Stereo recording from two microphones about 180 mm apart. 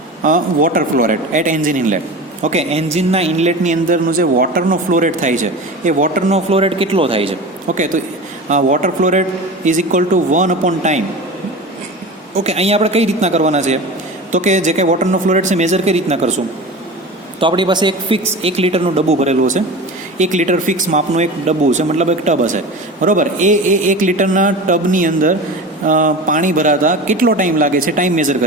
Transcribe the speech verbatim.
Water flow rate at engine inlet. Okay, એન્જિનના ઇનલેટની અંદરનું જે વોટરનો flow rate થાય છે એ વોટરનો ફ્લો રેટ કેટલો થાય છે? ઓકે, તો water flow rate is equal to one upon time. Okay, અહીંયા આપણે કઈ રીતના કરવાના છે તો કે જે કંઈ વોટરનો ફ્લો રેટ છે મેજર કઈ રીતના કરશું? તો આપણી પાસે એક ફિક્સ એક લીટરનું ડબ્બું ભરેલું હશે. એક લીટર ફિક્સ માપનું એક ડબ્બું છે, મતલબ એક ટબ હશે, બરાબર. એ એ એક લીટરના ટબની અંદર પાણી ભરાતા કેટલો ટાઈમ લાગે છે ટાઈમ મેજર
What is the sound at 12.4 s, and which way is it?
Speech, 35° right (ahead or behind).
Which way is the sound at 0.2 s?
50° right (ahead or behind).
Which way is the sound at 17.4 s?
25° right (ahead or behind).